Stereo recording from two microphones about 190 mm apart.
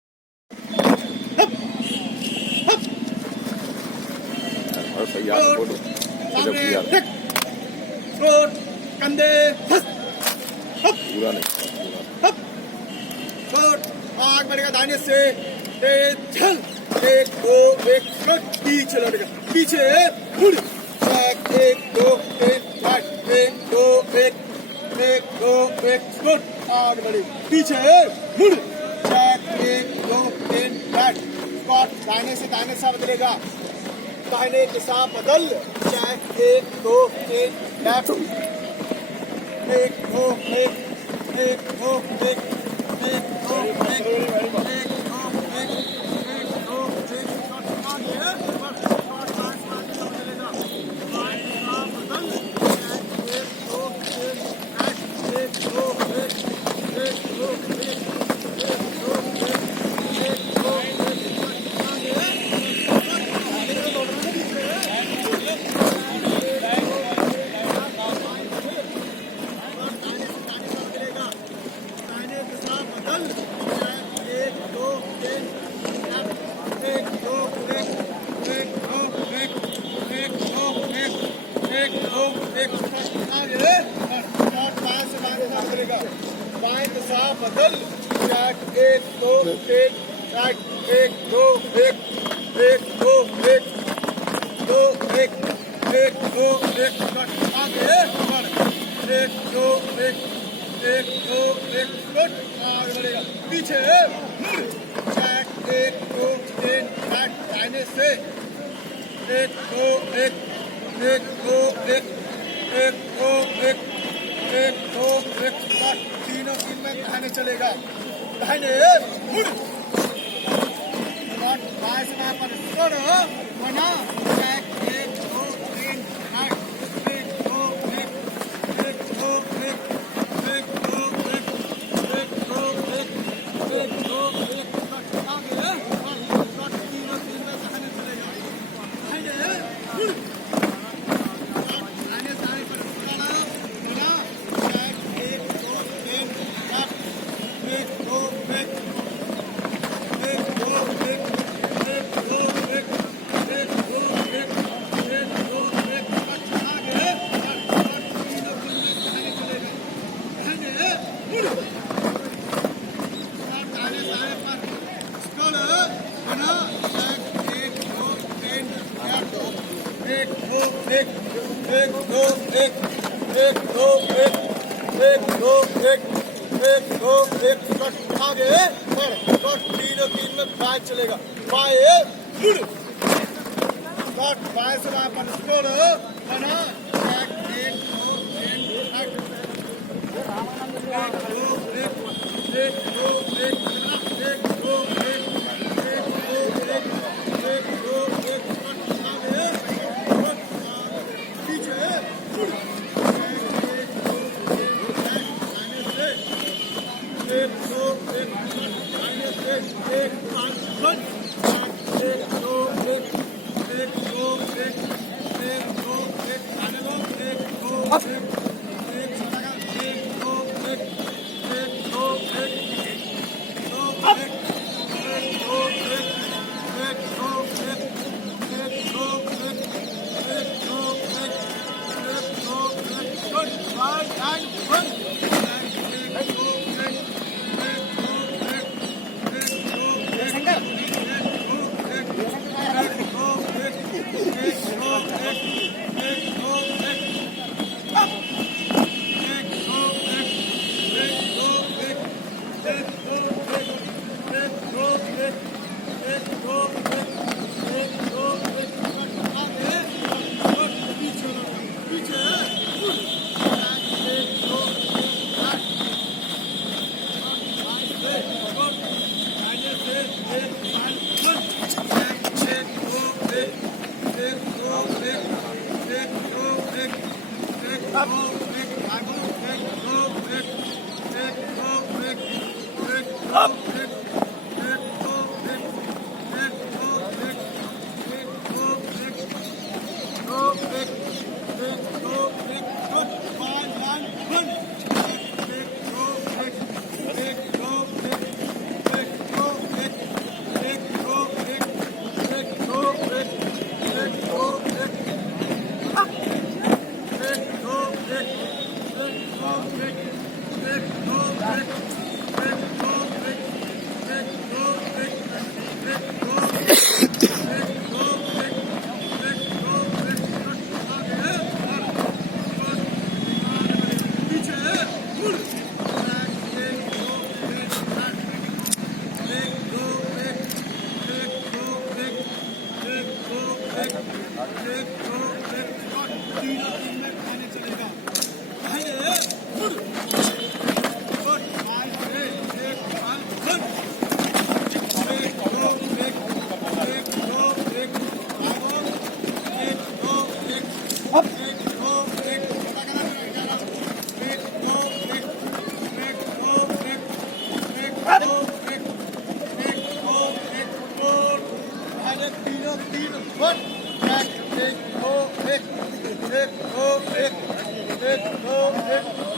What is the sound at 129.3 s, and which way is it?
Vehicle, 45° right (ahead or behind).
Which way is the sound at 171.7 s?
40° right (ahead or behind).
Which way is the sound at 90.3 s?
50° right (ahead or behind).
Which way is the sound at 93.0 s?
55° right (ahead or behind).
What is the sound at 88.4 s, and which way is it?
Vehicle, 55° right (ahead or behind).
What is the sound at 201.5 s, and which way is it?
Chatter, 45° right (ahead or behind).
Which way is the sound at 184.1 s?
45° right (ahead or behind).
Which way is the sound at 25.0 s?
50° right (ahead or behind).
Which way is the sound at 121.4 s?
50° right (ahead or behind).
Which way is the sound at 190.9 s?
50° right (ahead or behind).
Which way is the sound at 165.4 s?
60° right (ahead or behind).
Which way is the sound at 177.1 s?
25° right (ahead or behind).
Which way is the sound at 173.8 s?
30° right (ahead or behind).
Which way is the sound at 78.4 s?
50° right (ahead or behind).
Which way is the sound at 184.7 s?
50° right (ahead or behind).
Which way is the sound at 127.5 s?
50° right (ahead or behind).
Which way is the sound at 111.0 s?
60° right (ahead or behind).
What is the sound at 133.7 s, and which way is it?
Vehicle, 30° right (ahead or behind).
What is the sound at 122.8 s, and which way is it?
Speech, 55° right (ahead or behind).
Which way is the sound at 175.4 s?
25° right (ahead or behind).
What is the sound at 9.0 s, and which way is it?
Speech, 55° right (ahead or behind).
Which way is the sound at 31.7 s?
45° right (ahead or behind).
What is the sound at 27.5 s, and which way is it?
Speech, 50° right (ahead or behind).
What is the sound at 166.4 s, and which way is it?
Vehicle, 60° right (ahead or behind).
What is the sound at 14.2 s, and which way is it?
Speech, 55° right (ahead or behind).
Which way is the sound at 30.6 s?
50° right (ahead or behind).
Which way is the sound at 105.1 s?
50° right (ahead or behind).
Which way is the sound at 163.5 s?
55° right (ahead or behind).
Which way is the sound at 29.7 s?
50° right (ahead or behind).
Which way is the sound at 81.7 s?
60° right (ahead or behind).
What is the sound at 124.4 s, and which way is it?
Vehicle, 55° right (ahead or behind).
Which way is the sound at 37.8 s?
20° right (ahead or behind).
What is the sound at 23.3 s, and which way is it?
Music, 50° right (ahead or behind).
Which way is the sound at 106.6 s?
50° right (ahead or behind).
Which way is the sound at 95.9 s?
50° right (ahead or behind).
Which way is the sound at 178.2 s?
25° right (ahead or behind).